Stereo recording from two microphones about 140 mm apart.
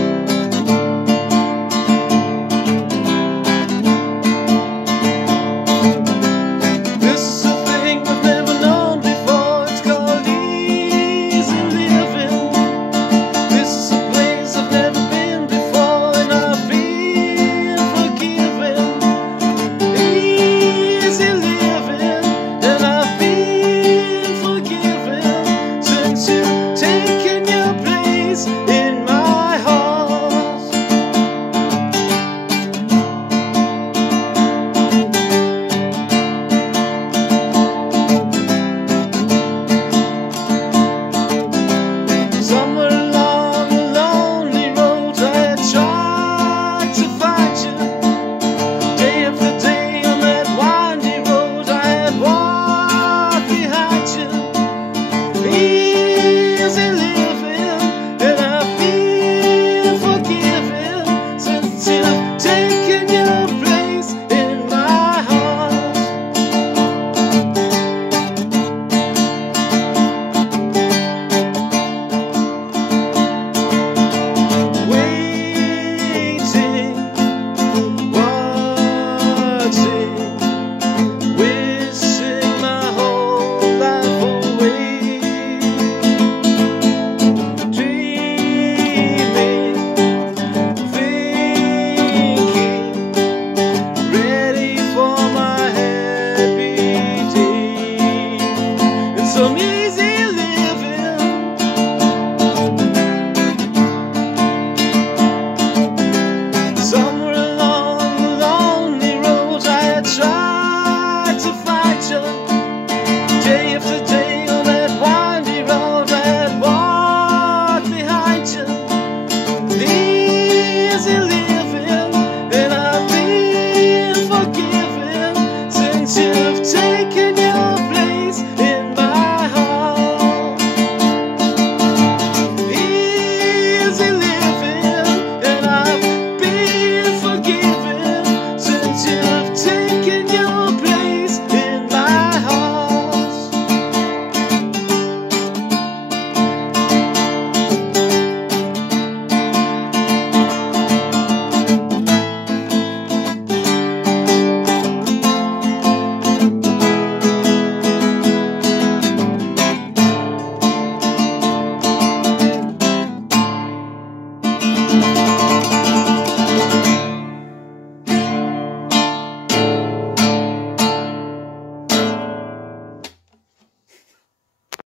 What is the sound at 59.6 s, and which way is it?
Music, 20° right (ahead or behind).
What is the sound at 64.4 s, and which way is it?
Music, 10° right (ahead or behind).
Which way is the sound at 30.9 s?
15° left (ahead or behind).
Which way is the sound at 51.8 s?
20° right (ahead or behind).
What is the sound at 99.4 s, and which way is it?
Music, 15° right (ahead or behind).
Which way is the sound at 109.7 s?
20° right (ahead or behind).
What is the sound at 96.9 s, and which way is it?
Music, 15° left (ahead or behind).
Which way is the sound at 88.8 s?
15° left (ahead or behind).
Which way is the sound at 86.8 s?
20° left (ahead or behind).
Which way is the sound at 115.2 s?
20° right (ahead or behind).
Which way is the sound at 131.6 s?
15° left (ahead or behind).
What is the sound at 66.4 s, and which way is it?
Music, 15° left (ahead or behind).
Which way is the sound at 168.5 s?
15° left (ahead or behind).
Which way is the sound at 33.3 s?
15° left (ahead or behind).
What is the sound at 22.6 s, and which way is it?
Music, 20° right (ahead or behind).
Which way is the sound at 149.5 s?
15° left (ahead or behind).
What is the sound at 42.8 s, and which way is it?
Music, 20° right (ahead or behind).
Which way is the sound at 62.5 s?
20° right (ahead or behind).